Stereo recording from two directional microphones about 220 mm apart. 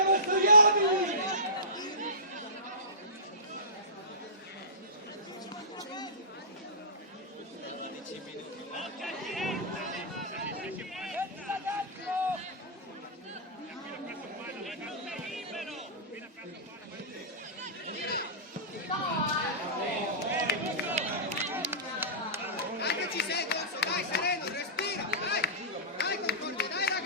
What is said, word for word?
Anche ci sei, Gonzo, dai, sereno, respira, dai, dai, Concordia, dai ragazzi.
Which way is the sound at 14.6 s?
Centre (ahead or behind).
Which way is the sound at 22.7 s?
50° left (ahead or behind).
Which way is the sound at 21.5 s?
10° right (ahead or behind).